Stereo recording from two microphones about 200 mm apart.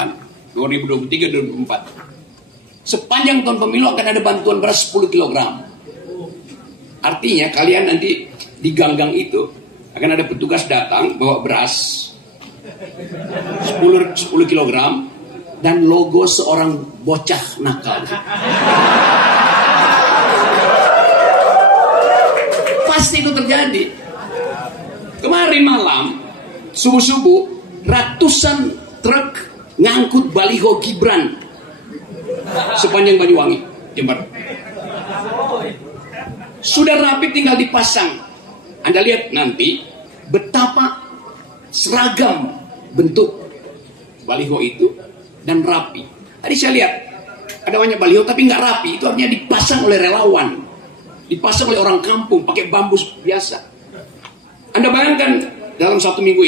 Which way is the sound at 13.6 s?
50° right (ahead or behind).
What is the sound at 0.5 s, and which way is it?
A man's voice, 60° right (ahead or behind).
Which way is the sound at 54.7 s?
50° right (ahead or behind).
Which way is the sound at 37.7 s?
50° right (ahead or behind).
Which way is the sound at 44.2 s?
50° right (ahead or behind).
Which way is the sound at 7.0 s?
50° right (ahead or behind).